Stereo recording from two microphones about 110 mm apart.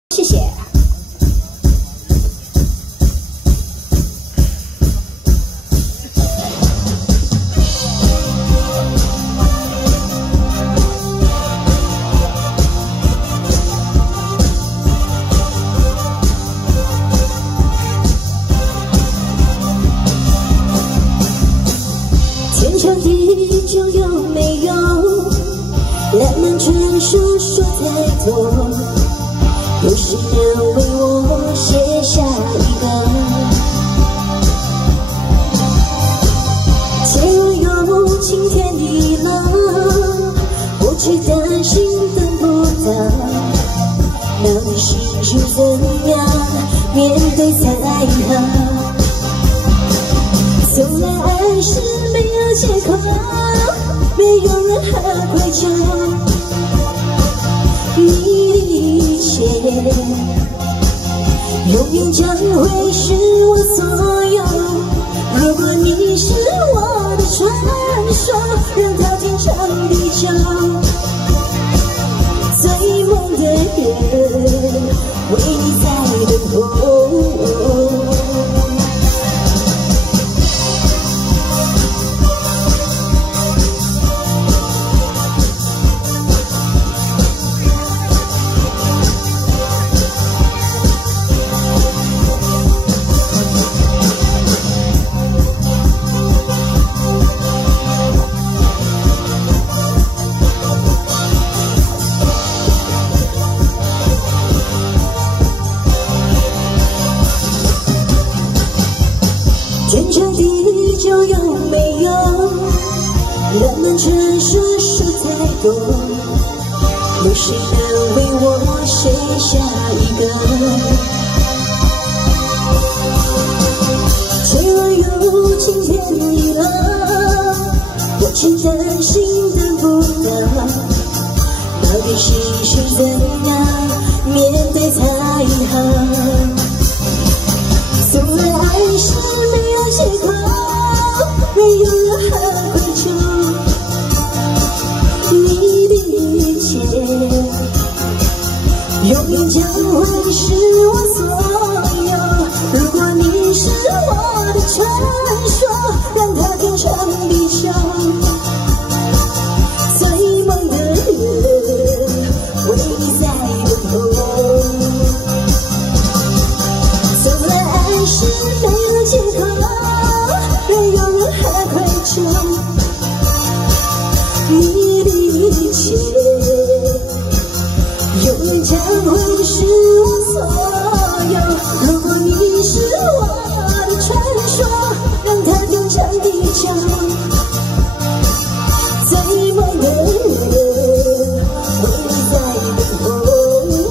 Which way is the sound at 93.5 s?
45° right (ahead or behind).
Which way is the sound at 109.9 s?
50° right (ahead or behind).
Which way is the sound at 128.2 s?
55° right (ahead or behind).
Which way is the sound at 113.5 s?
50° right (ahead or behind).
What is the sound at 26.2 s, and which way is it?
Music, 55° right (ahead or behind).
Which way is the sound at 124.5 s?
50° right (ahead or behind).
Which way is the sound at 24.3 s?
50° right (ahead or behind).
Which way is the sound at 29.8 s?
50° right (ahead or behind).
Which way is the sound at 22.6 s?
55° right (ahead or behind).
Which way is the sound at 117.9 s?
45° right (ahead or behind).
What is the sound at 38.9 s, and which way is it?
Music, 50° right (ahead or behind).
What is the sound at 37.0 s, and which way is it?
Music, 50° right (ahead or behind).